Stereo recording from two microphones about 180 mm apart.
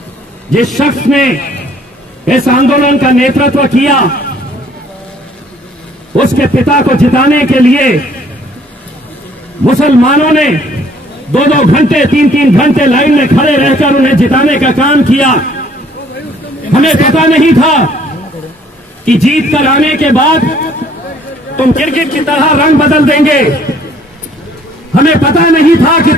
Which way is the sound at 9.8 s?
45° left (ahead or behind).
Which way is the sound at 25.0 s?
50° left (ahead or behind).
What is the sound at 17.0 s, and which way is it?
A man's voice, 45° left (ahead or behind).